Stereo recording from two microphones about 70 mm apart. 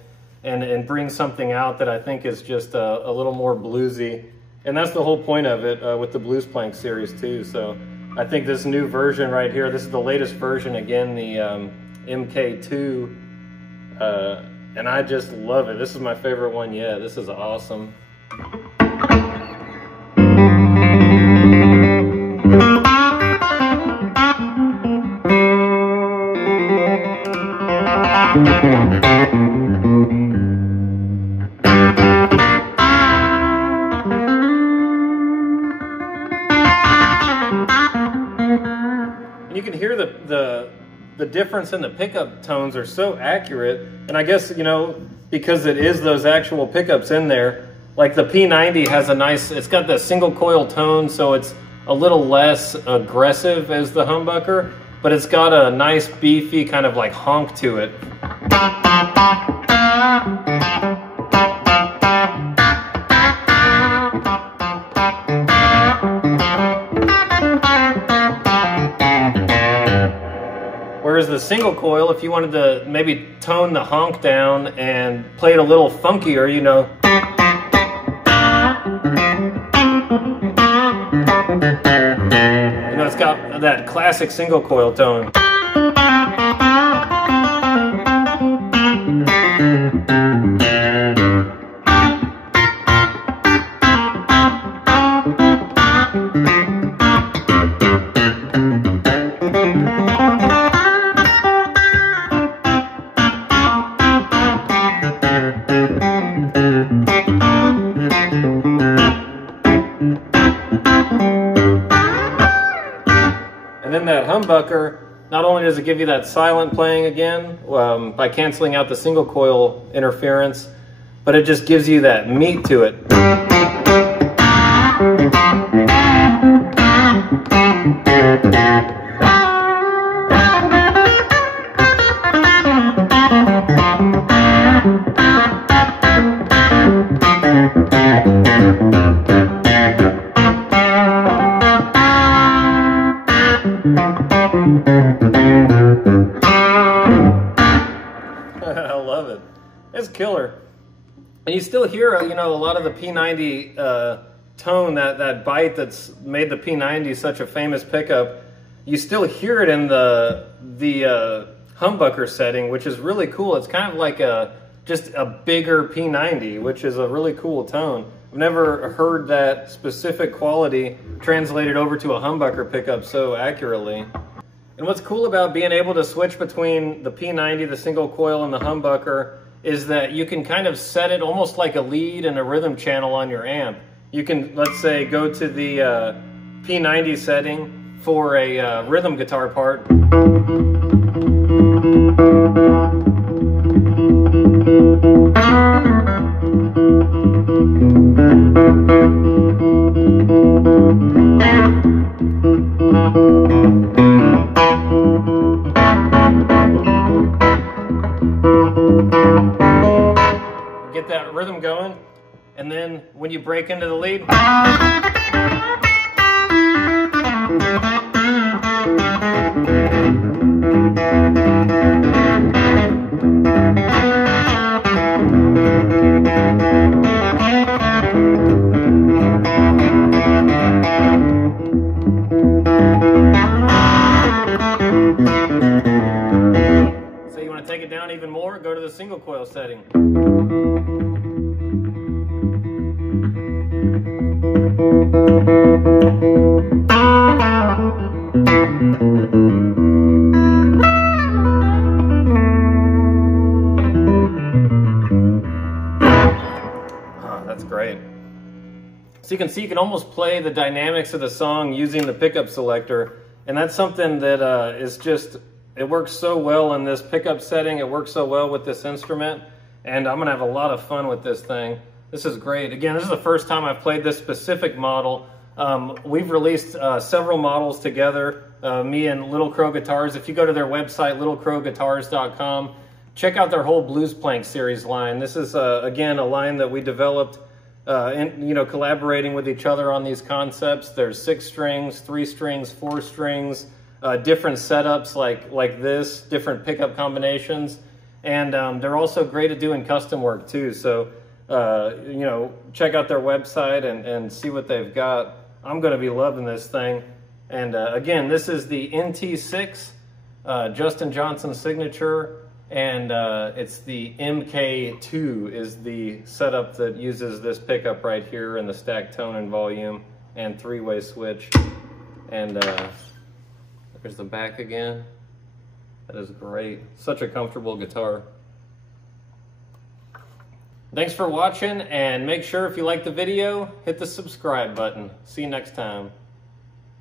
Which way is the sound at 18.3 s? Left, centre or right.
Centre.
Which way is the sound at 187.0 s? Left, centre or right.
Centre.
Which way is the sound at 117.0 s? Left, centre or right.
Left.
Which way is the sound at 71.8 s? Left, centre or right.
Centre.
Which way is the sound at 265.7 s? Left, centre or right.
Centre.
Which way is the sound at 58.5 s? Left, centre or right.
Centre.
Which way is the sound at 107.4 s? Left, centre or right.
Left.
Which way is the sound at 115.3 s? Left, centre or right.
Centre.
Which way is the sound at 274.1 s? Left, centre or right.
Centre.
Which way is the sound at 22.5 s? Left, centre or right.
Left.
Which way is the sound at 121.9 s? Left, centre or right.
Left.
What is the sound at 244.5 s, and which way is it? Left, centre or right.
Music, centre.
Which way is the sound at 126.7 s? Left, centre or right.
Centre.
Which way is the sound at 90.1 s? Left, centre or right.
Left.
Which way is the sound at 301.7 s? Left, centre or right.
Left.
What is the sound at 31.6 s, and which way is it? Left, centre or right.
Music, left.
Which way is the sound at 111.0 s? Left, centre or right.
Left.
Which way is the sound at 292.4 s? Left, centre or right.
Left.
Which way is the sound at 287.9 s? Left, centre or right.
Centre.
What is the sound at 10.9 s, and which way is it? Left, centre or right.
Speech, centre.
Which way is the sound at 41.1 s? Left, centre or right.
Centre.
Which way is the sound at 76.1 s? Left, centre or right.
Centre.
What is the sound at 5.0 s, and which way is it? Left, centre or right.
Speech, left.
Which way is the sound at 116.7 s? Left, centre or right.
Centre.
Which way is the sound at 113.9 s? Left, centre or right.
Left.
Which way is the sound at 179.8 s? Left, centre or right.
Centre.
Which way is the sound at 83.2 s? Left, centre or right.
Left.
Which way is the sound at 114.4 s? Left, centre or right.
Centre.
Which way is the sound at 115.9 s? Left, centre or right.
Centre.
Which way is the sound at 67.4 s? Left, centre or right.
Centre.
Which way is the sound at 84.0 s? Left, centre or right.
Left.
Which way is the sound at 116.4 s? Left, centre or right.
Centre.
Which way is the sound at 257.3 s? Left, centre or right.
Centre.